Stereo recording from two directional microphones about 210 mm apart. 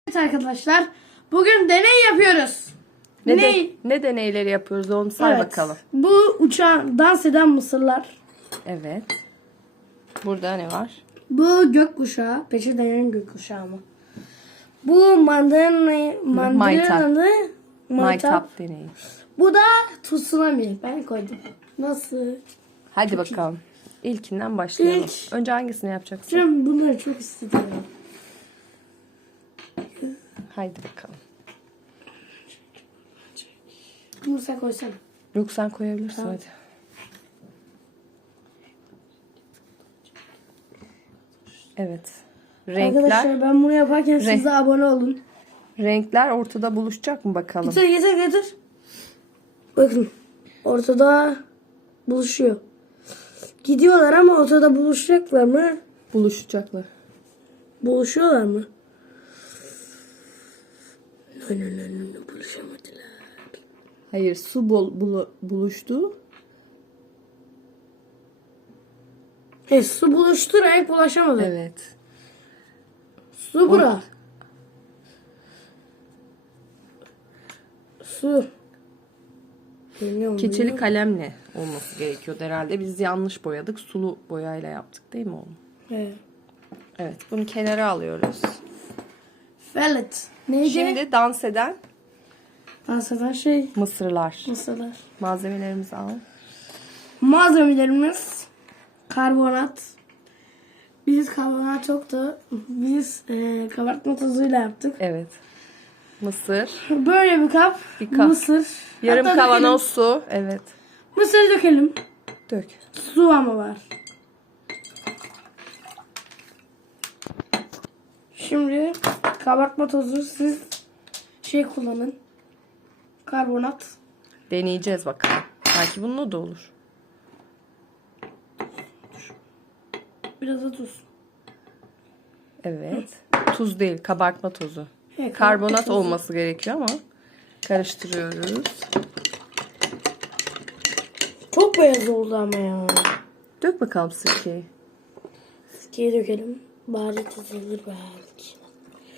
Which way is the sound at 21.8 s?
50° left (ahead or behind).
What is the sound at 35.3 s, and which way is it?
Speech, centre (ahead or behind).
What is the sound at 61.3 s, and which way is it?
Speech, 50° left (ahead or behind).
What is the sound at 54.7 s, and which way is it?
Speech, 90° left.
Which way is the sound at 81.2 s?
5° right (ahead or behind).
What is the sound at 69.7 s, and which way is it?
A woman's voice, 55° left (ahead or behind).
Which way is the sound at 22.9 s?
15° right (ahead or behind).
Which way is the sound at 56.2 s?
15° right (ahead or behind).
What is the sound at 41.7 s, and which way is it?
Speech, 10° right (ahead or behind).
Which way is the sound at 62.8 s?
50° left (ahead or behind).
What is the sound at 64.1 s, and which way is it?
Speech, 15° right (ahead or behind).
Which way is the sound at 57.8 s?
50° left (ahead or behind).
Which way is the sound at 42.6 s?
10° right (ahead or behind).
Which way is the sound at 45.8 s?
15° right (ahead or behind).